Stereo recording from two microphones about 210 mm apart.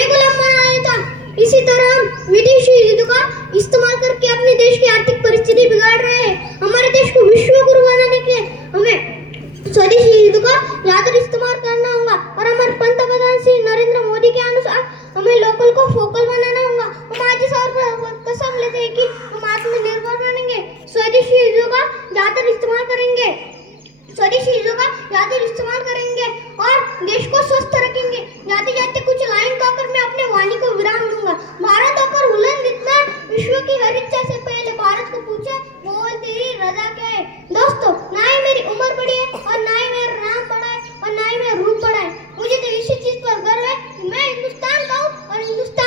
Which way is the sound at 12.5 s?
55° right (ahead or behind).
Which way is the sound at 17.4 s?
60° right (ahead or behind).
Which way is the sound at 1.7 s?
60° right (ahead or behind).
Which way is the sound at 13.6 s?
55° right (ahead or behind).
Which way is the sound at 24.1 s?
65° right (ahead or behind).